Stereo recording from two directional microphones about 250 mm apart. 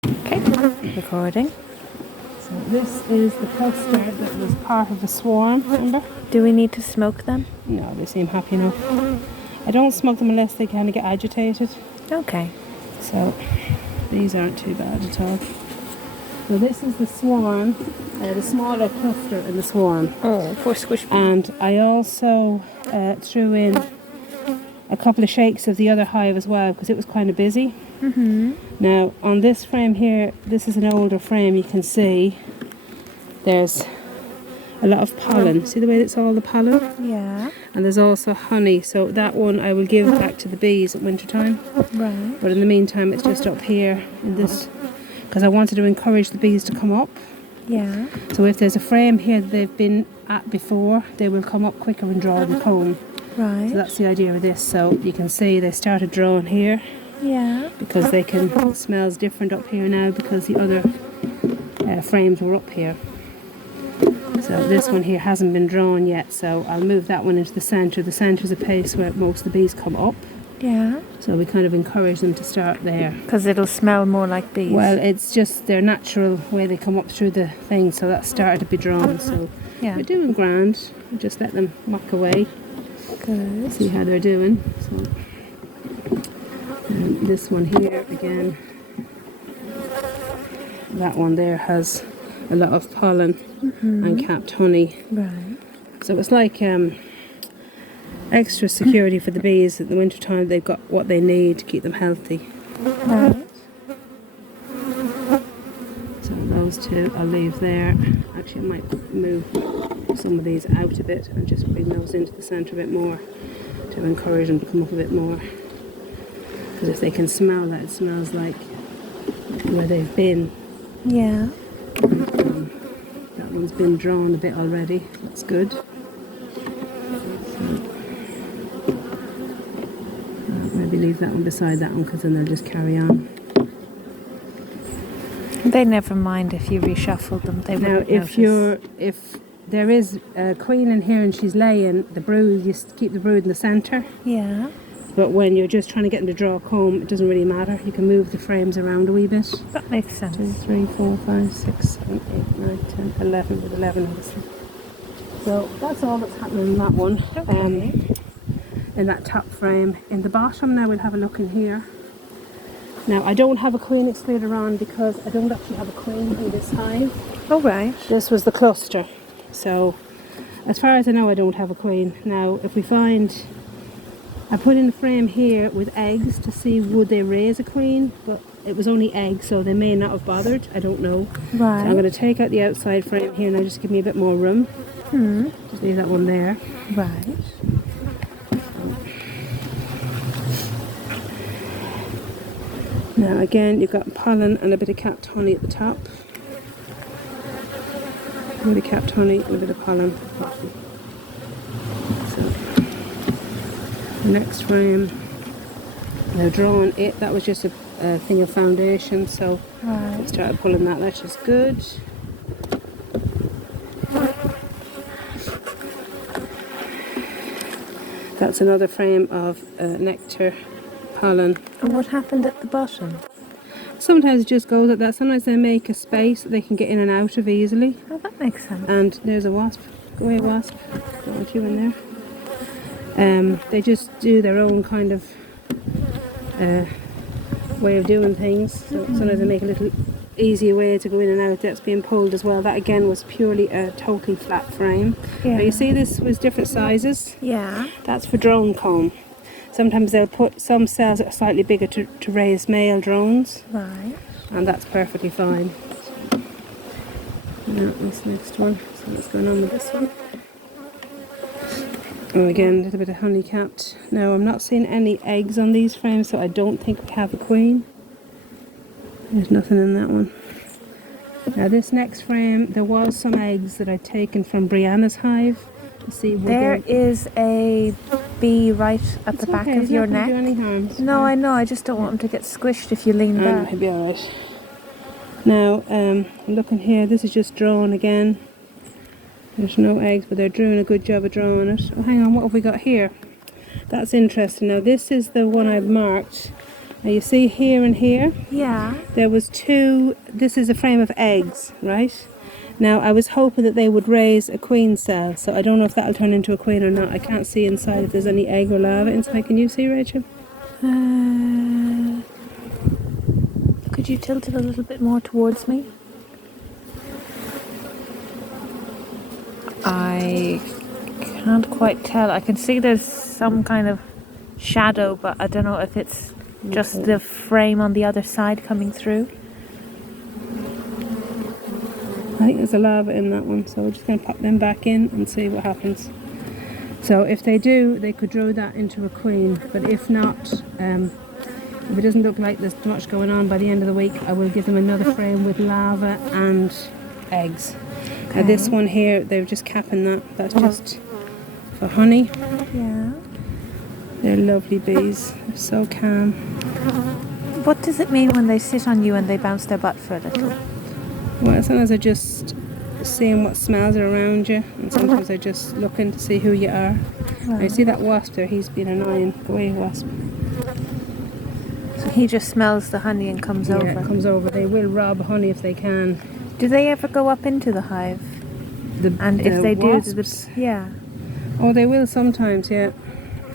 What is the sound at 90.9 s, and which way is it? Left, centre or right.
Speech, right.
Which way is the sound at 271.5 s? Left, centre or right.
Right.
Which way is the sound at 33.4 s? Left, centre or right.
Right.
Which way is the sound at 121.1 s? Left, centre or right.
Centre.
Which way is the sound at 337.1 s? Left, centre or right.
Right.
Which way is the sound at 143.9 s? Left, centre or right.
Right.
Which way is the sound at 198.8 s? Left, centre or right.
Right.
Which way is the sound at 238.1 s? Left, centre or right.
Right.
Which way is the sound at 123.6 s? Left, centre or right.
Right.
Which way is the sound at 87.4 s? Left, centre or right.
Right.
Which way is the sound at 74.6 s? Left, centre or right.
Right.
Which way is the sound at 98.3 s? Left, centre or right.
Right.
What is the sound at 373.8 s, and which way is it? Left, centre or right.
Speech, right.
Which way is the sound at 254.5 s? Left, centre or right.
Right.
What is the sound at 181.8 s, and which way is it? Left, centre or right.
Speech, right.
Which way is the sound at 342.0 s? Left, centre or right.
Right.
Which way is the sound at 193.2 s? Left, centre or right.
Right.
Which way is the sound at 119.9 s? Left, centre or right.
Right.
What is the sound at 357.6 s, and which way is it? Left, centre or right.
A woman's voice, centre.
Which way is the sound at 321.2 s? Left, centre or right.
Centre.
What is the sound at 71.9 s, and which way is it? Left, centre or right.
Speech, right.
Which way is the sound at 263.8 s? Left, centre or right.
Right.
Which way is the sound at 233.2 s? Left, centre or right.
Right.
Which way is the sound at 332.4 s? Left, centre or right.
Right.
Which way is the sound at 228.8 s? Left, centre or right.
Right.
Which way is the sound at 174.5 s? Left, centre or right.
Right.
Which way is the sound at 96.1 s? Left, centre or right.
Right.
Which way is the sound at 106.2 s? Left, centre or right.
Right.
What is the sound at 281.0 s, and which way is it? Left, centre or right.
Speech, centre.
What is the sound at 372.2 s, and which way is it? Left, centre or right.
Speech, centre.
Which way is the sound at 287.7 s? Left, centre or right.
Right.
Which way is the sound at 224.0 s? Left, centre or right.
Right.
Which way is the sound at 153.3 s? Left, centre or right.
Right.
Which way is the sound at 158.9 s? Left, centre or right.
Right.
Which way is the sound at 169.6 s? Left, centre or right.
Right.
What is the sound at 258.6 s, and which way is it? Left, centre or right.
Speech, right.